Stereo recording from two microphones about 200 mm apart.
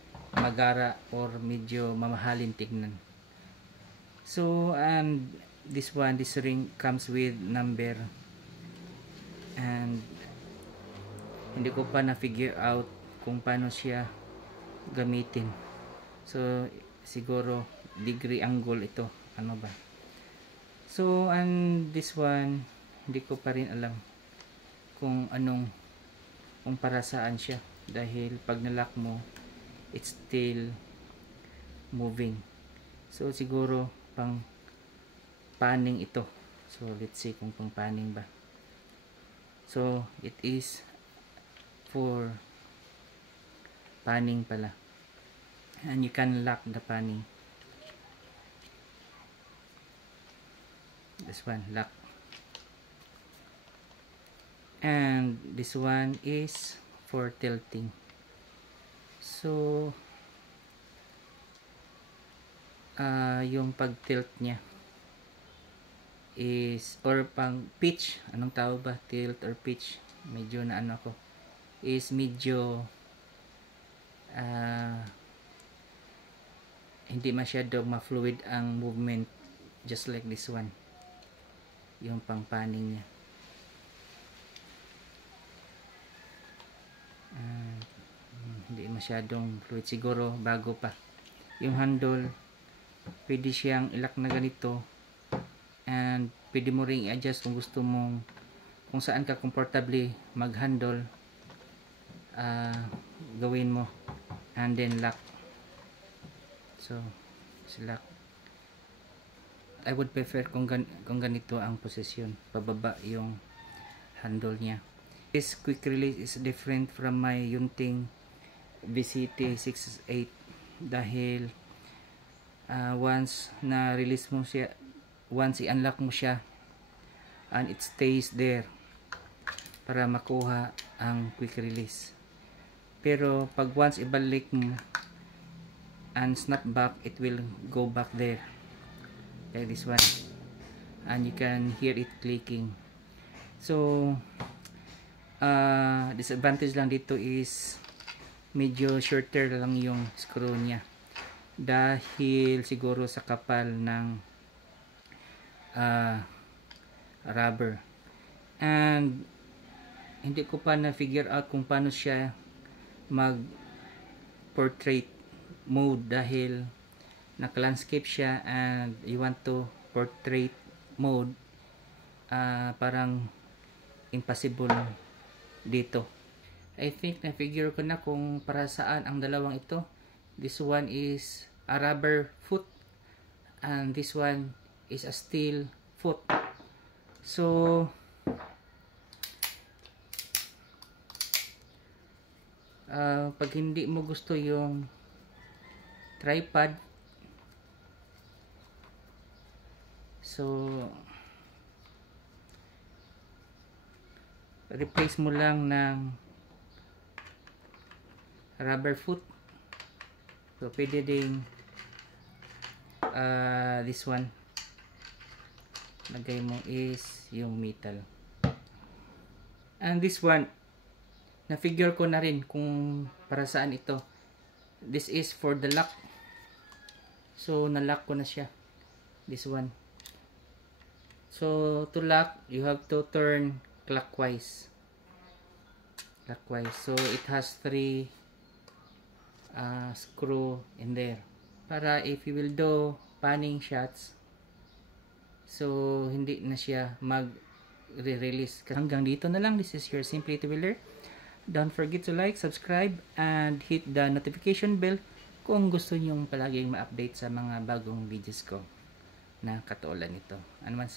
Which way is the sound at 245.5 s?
55° right (ahead or behind).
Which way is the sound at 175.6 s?
55° right (ahead or behind).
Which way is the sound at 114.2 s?
55° right (ahead or behind).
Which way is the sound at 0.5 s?
60° right (ahead or behind).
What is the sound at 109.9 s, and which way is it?
Speech, 55° right (ahead or behind).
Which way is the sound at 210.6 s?
55° right (ahead or behind).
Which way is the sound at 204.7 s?
55° right (ahead or behind).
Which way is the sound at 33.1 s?
55° right (ahead or behind).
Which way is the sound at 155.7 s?
55° right (ahead or behind).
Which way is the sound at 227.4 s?
45° right (ahead or behind).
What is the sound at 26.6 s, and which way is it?
Speech, 55° right (ahead or behind).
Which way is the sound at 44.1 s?
55° right (ahead or behind).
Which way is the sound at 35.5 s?
55° right (ahead or behind).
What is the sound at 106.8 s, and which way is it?
Speech, 55° right (ahead or behind).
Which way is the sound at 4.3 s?
55° right (ahead or behind).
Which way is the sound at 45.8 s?
60° right (ahead or behind).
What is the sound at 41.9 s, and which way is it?
Speech, 60° right (ahead or behind).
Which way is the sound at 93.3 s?
55° right (ahead or behind).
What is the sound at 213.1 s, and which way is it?
Speech, 60° right (ahead or behind).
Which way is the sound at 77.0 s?
60° right (ahead or behind).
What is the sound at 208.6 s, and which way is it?
Speech, 50° right (ahead or behind).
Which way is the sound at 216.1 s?
45° right (ahead or behind).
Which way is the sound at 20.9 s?
55° right (ahead or behind).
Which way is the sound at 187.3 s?
55° right (ahead or behind).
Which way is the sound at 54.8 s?
55° right (ahead or behind).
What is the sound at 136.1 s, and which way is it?
Speech, 55° right (ahead or behind).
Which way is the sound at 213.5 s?
55° right (ahead or behind).